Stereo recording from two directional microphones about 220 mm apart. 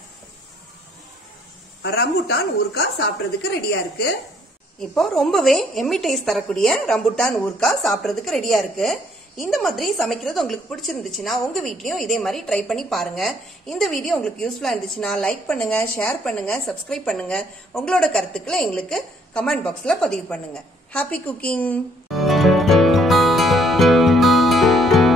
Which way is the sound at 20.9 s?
5° left (ahead or behind).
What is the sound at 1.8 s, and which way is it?
A woman's voice, 50° left (ahead or behind).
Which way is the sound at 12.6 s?
Centre (ahead or behind).